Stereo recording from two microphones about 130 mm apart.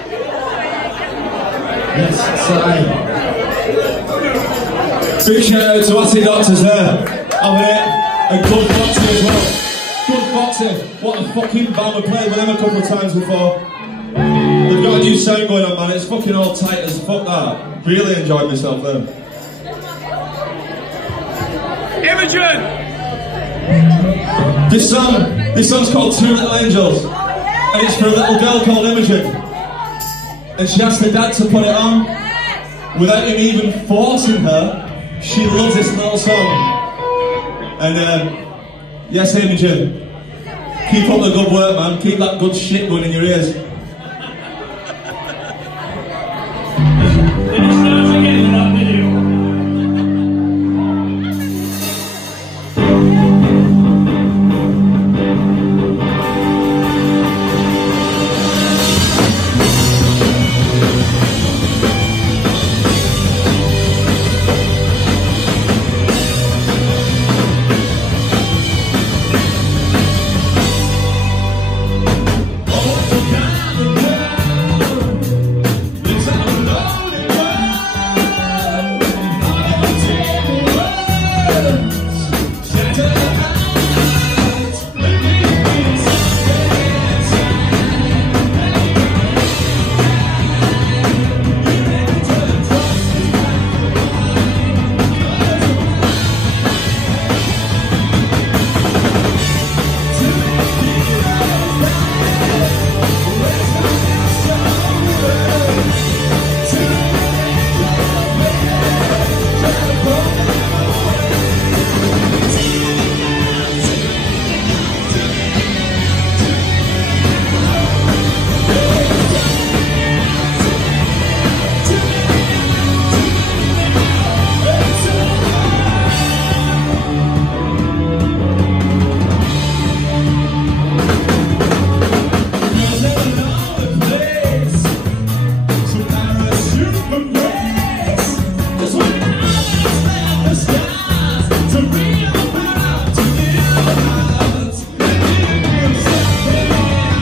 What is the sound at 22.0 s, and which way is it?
A man's voice, 10° right (ahead or behind).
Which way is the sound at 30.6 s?
35° right (ahead or behind).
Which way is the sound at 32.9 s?
35° right (ahead or behind).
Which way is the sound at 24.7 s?
40° right (ahead or behind).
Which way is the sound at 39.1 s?
40° right (ahead or behind).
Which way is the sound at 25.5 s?
40° right (ahead or behind).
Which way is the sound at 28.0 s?
45° right (ahead or behind).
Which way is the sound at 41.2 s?
45° right (ahead or behind).